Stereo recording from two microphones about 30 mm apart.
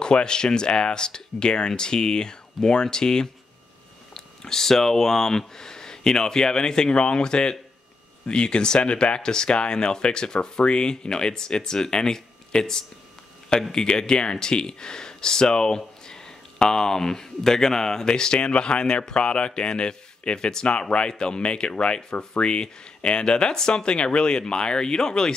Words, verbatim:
questions asked guarantee warranty. So, um, you know, if you have anything wrong with it, you can send it back to Sky and they'll fix it for free. You know, it's it's a, any it's a, a guarantee. So, um, they're gonna they stand behind their product, and if if it's not right, they'll make it right for free. And uh, that's something I really admire. You don't really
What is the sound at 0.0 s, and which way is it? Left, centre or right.
Speech, left.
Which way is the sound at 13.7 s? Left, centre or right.
Left.